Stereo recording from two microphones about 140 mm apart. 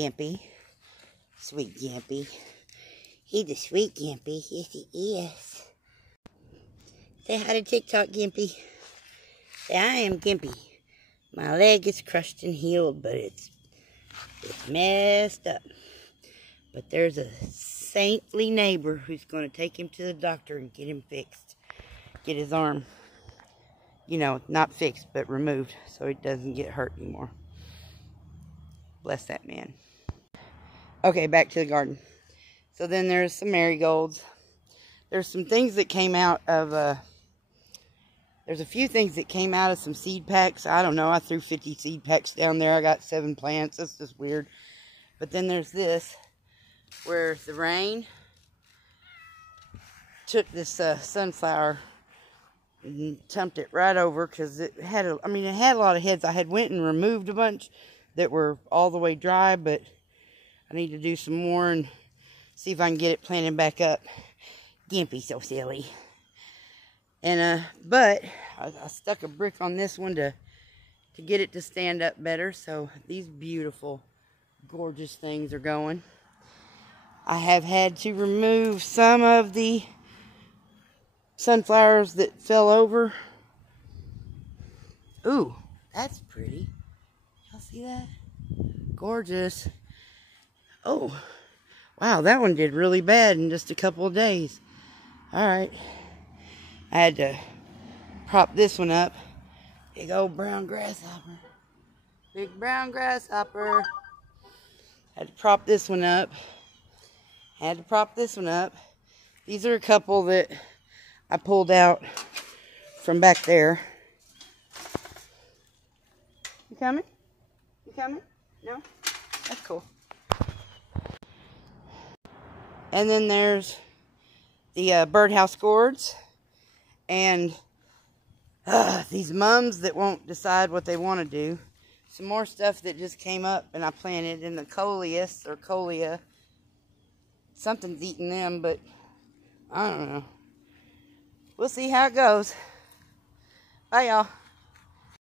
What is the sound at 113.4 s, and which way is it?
Speech, 20° right (ahead or behind).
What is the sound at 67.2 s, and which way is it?
Speech, 25° right (ahead or behind).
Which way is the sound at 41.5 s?
25° right (ahead or behind).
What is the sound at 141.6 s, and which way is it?
Speech, 20° right (ahead or behind).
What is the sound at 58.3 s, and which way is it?
Speech, 40° right (ahead or behind).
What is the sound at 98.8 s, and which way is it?
Speech, 55° right (ahead or behind).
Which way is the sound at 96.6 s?
45° right (ahead or behind).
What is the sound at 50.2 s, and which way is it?
Speech, 45° right (ahead or behind).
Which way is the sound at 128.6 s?
15° right (ahead or behind).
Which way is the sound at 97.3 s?
55° right (ahead or behind).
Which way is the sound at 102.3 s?
15° right (ahead or behind).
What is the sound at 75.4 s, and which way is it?
Speech, 10° left (ahead or behind).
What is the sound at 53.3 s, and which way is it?
Speech, 15° right (ahead or behind).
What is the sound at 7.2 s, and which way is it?
Speech, 60° right (ahead or behind).